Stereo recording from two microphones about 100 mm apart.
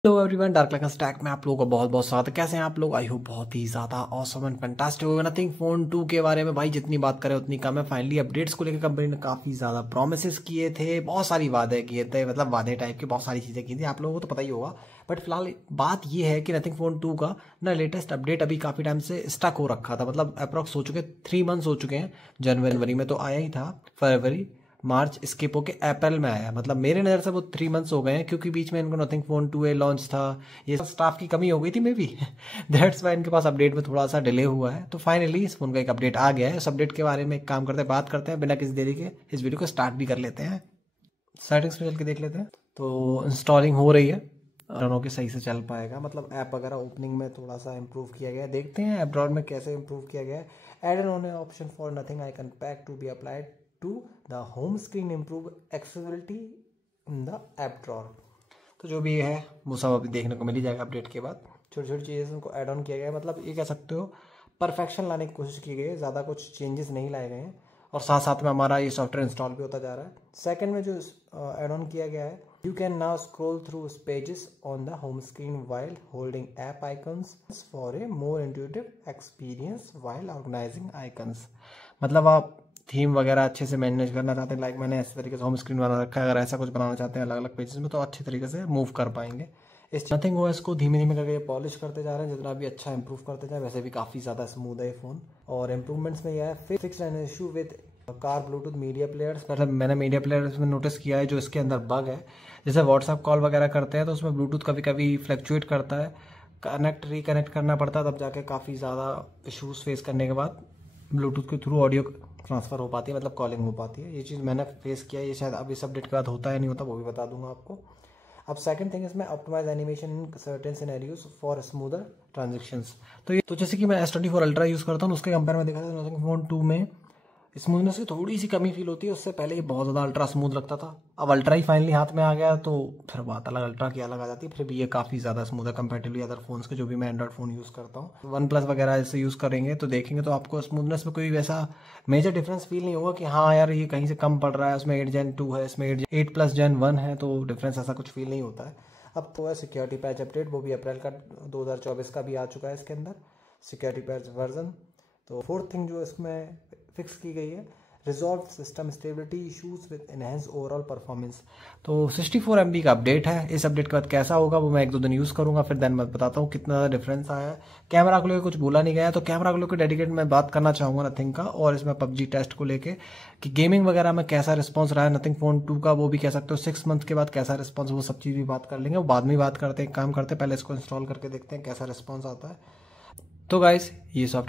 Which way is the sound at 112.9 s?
5° left (ahead or behind).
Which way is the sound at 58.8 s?
10° left (ahead or behind).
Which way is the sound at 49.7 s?
35° left (ahead or behind).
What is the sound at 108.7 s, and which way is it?
A man's voice, 5° left (ahead or behind).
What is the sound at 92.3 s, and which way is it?
A man's voice, 15° left (ahead or behind).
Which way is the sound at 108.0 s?
20° left (ahead or behind).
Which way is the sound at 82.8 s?
5° left (ahead or behind).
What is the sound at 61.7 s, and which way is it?
Speech, 15° left (ahead or behind).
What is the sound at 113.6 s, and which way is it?
Speech, 25° left (ahead or behind).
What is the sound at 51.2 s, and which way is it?
Speech, 40° left (ahead or behind).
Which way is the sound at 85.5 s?
Centre (ahead or behind).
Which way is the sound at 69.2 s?
20° left (ahead or behind).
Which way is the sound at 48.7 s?
10° left (ahead or behind).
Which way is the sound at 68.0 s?
5° left (ahead or behind).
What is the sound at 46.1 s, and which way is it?
Speech, 20° left (ahead or behind).